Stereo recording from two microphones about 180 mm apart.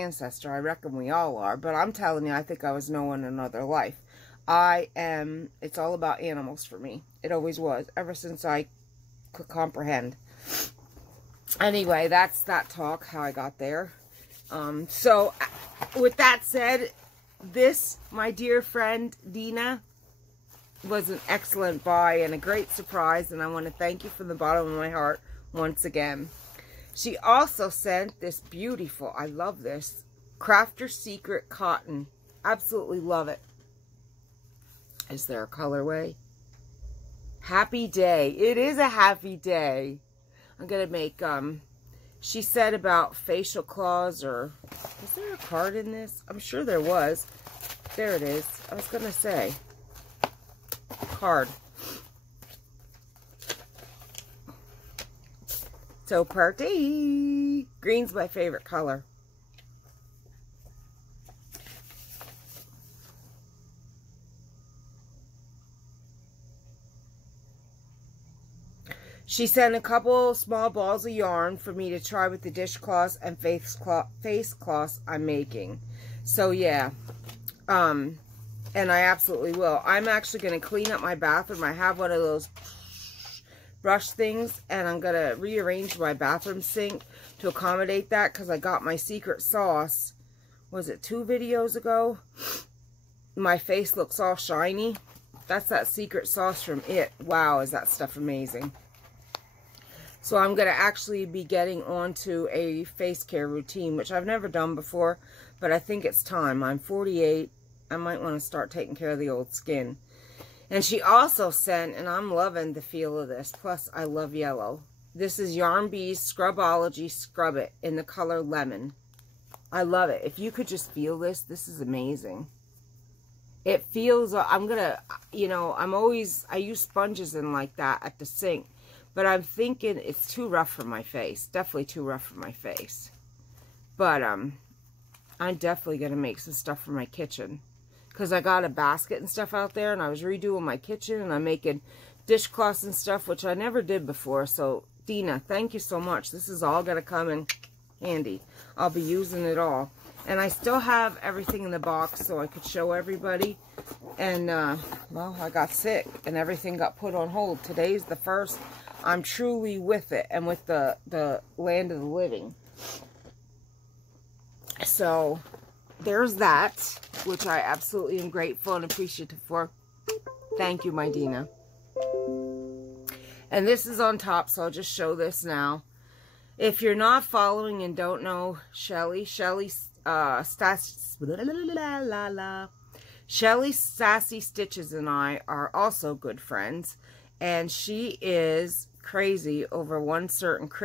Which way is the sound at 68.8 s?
Centre (ahead or behind).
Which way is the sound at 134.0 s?
5° left (ahead or behind).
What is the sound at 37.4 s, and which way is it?
A woman's voice, 5° left (ahead or behind).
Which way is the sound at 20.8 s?
Centre (ahead or behind).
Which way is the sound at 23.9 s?
Centre (ahead or behind).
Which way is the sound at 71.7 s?
Centre (ahead or behind).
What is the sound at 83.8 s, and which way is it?
Speech, centre (ahead or behind).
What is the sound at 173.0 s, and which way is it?
Speech, 5° left (ahead or behind).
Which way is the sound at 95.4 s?
Centre (ahead or behind).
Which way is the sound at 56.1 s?
Centre (ahead or behind).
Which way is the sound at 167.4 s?
5° right (ahead or behind).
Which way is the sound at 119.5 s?
5° left (ahead or behind).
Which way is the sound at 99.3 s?
30° left (ahead or behind).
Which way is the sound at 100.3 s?
Centre (ahead or behind).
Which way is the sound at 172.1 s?
45° left (ahead or behind).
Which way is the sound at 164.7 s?
Centre (ahead or behind).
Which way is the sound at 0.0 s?
Centre (ahead or behind).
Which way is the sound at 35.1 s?
5° left (ahead or behind).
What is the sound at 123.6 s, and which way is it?
A woman's voice, 5° left (ahead or behind).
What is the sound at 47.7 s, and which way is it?
Speech, centre (ahead or behind).